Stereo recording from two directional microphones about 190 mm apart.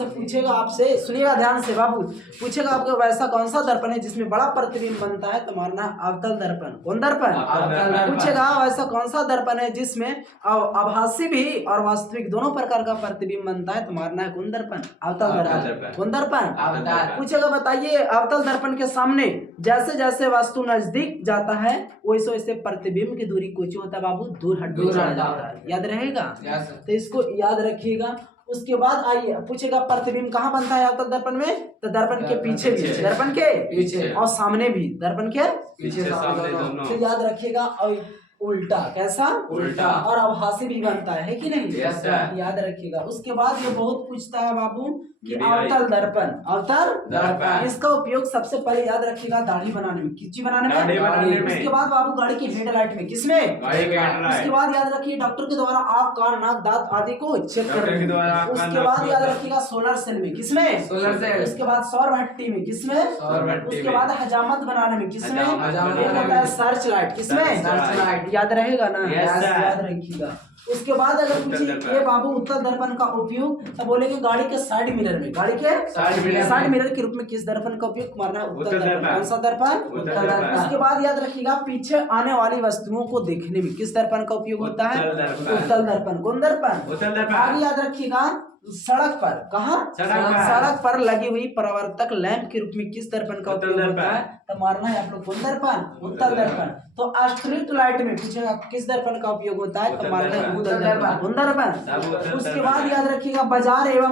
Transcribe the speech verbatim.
पूछेगा आपसे, सुनिएगा ध्यान से बाबू, पूछेगा आपको वैसा कौन सा दर्पण है जिसमें बड़ा प्रतिबिंब बनता है, तो मारना अवतल दर्पण। कौन दर्पण? पूछेगा वैसा कौन सा दर्पण है जिसमें आभासी भी और वास्तविक दोनों प्रकार का प्रतिबिंब बनता है, तो मारना है कौन दर्पण? अवतल दर्पण। कौन दर्पण? पूछेगा बताइए अवतल दर्पण के सामने जैसे जैसे वस्तु नजदीक जाता है वैसे वैसे प्रतिबिंब की दूरी कुछ होता है बाबू, दूर हट जाता है। याद रहेगा, तो इसको याद रखिएगा। उसके बाद आइए पूछेगा प्रतिबिंब कहाँ बनता है अवतल दर्पण में, तो दर्पण के पीछे भी, दर्पण के पीछे और सामने भी, दर्पण के पीछे सामने। तो याद रखिएगा। और उल्टा, कैसा? उल्टा। और आभासी भी बनता है, है कि नहीं? yes, याद रखिएगा। उसके बाद ये बहुत पूछता है बाबू कि अवतल दर्पण, अवतल दर्पण, इसका उपयोग सबसे पहले याद रखिएगा दाढ़ी बनाने में, किसी बनाने में, बनाने में। उसके बाद बाबू गाड़ी की हेडलाइट में, किसमें? उसके बाद याद रखिए डॉक्टर के द्वारा आँख, कान, नाक, दांत आदि को चेक करने में। उसके बाद याद रखिएगा सोलर सेल में, किसमें? Solar cell. उसके बाद सौर भट्टी में, किसमें? उसके बाद हजामत बनाने में, किसमें? सर्च लाइट, किसमें? Search light. याद रहेगा ना? याद रखिएगा। उसके बाद अगर पूछिए ये बाबू उत्तल दर्पण का उपयोग, तो बोलेंगे गाड़ी के साइड मिरर में, गाड़ी के साइड मिरर साइड मिरर के रूप में किस दर्पण का उपयोग मारना है? उत्तल दर्पण। कौन सा दर्पण? उत्तल दर्पण। उसके बाद याद रखिएगा पीछे आने वाली वस्तुओं को देखने में किस दर्पण का उपयोग होता है? उत्तल दर्पण। कौन दर्पण? आगे याद रखिएगा सड़क पर, कहाँ? सड़क पर लगी हुई परावर्तक लैंप के रूप में किस दर्पण का उपयोग होता है? तो मारना है आप लोग कौन दर्पण? उत्तल दर्पण। तो स्ट्रीट लाइट में पूछेगा किस दर्पण का उपयोग होता है? तो मारना है उत्तल दर्पण। कौन दर्पण? उसके बाद याद रखिएगा बाजार एवं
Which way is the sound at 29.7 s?
25° right (ahead or behind).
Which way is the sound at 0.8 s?
20° right (ahead or behind).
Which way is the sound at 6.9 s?
Centre (ahead or behind).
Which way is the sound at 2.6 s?
Centre (ahead or behind).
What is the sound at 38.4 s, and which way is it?
Speech, 25° right (ahead or behind).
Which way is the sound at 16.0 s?
5° right (ahead or behind).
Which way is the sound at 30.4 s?
15° right (ahead or behind).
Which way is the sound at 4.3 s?
15° right (ahead or behind).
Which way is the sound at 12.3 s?
5° left (ahead or behind).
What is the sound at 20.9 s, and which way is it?
A woman's voice, 10° left (ahead or behind).